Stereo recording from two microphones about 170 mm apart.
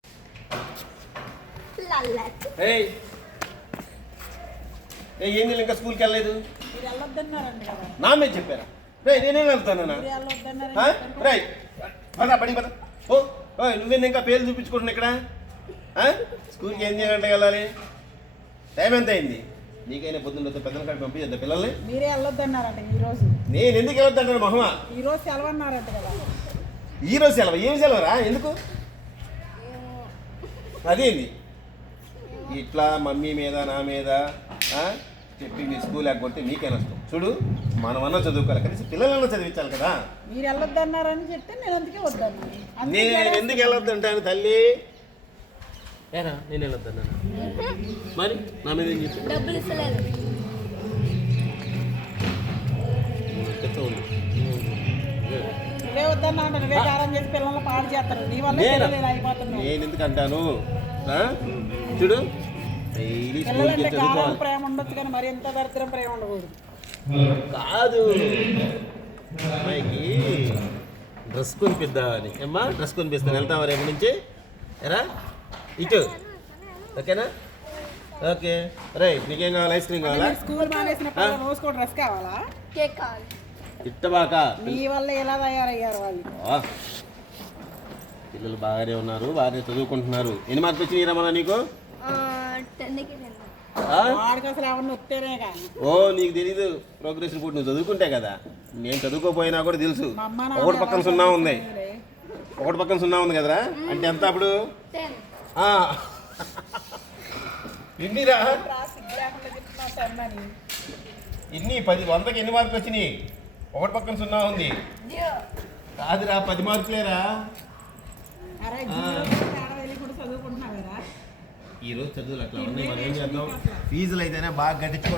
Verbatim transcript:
ఏంది ఇంకా స్కూల్కి వెళ్ళలేదు? నా మీద చెప్పారా? రే నేనేం వెళ్తానన్నా? రైట్ పదా పడి పద. ఓ నువ్వేంది ఇంకా పేర్లు చూపించుకుంటున్నా ఇక్కడ? స్కూల్కి ఏం చేయాలంటే వెళ్ళాలి? టైం ఎంత అయింది? నీకైనా పొద్దున్న పెద్దల కాడికి పంపించద్దా పిల్లల్ని? మీరే వెళ్ళొద్దన్నారంట ఈరోజు. నేను ఎందుకు వెళ్ళొద్దంటాను మహమ్మా? ఈరోజు సెలవు అన్నారంట కదా. ఈరోజు సెలవు? ఏమి సెలవురా? ఎందుకు? అదేంది ఇట్లా మమ్మీ మీద నా మీద చెప్పి మీ స్కూల్ లేకపోతే మీకేనా వస్తాం? చూడు మనమన్నా చదువుకోవాలి, కనీసం పిల్లలన్నా చదివించాలి కదా. మీరు వెళ్ళొద్దన్నారని చెప్తే నేను అందుకే వద్దన్నా. నేను ఎందుకు వెళ్ళొద్దంటాను తల్లి? ఏరా నేను వెళ్ళొద్దన్నా మరి నా మీద ఏం చెప్పి డబ్బులు ఇస్తలేదు. నేను ఎందుకు అంటాను? చూడు ప్రేమ ఉండొచ్చు కానీ మరి ఎంత దరిద్రం ప్రేమ ఉండకూడదు. కాదు అమ్మాయికి డ్రెస్ కొనిపిద్దామని. అమ్మా డ్రెస్ కొనిపిస్తాను, వెళ్తావా రేపు నుంచి? ఎరా ఇటు ఓకేనా? Okay right. నీకేం కావాలి? ఐస్ క్రీమ్ కావాలా? స్కూల్ మానేసినప్పుడు రోజుకో డ్రెస్ కావాలా? కేక్ కావాలి. ఇట్టబాక నీ వల్ల ఎలా తయారయ్యారు వాళ్ళు? పిల్లలు బాగానే ఉన్నారు, బాగానే చదువుకుంటున్నారు. ఎన్ని మార్కులు వచ్చినాయి రమణ నీకు? ఓ నీకు తెలీదు ప్రోగ్రెస్ రిపోర్ట్. నువ్వు చదువుకుంటే కదా. నేను చదువుకోపోయినా కూడా తెలుసు. ఒకటి పక్కన సున్నా ఉంది, ఒకటి పక్కన సున్నా ఉంది కదరా. అంటే ఎంత అప్పుడు? ఎన్నిరా? ఎన్ని? పది వందకి ఎన్ని మార్కులు వచ్చినాయి? ఒకటి పక్కన సున్నా ఉంది కాదురా, పది మార్కులేరా. ఈరోజు చదువులు అట్లా ఉన్నాయి. మనం ఏం చేద్దాం? ఫీజులు అయితేనే బాగా గట్టించుకో.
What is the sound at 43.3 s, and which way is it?
Music, centre (ahead or behind).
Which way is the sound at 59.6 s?
20° left (ahead or behind).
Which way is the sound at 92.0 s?
25° left (ahead or behind).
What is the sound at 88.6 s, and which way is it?
Speech, 10° left (ahead or behind).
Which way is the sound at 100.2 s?
40° left (ahead or behind).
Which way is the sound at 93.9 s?
15° left (ahead or behind).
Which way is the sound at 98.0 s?
Centre (ahead or behind).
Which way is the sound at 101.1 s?
Centre (ahead or behind).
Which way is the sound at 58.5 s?
20° left (ahead or behind).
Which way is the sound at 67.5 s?
20° left (ahead or behind).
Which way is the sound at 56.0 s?
40° left (ahead or behind).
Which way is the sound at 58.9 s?
40° left (ahead or behind).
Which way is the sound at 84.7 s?
35° left (ahead or behind).